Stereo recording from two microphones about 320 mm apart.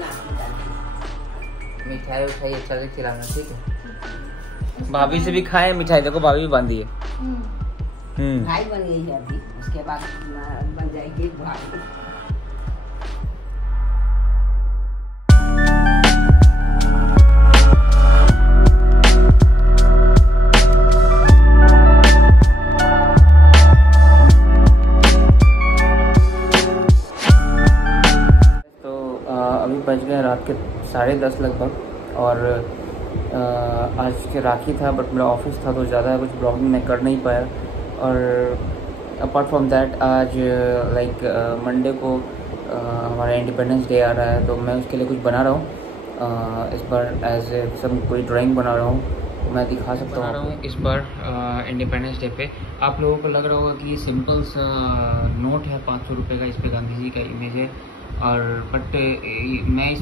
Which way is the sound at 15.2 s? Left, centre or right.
Centre.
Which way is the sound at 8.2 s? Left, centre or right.
Centre.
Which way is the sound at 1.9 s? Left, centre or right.
Centre.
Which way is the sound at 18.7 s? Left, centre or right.
Centre.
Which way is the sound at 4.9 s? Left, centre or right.
Centre.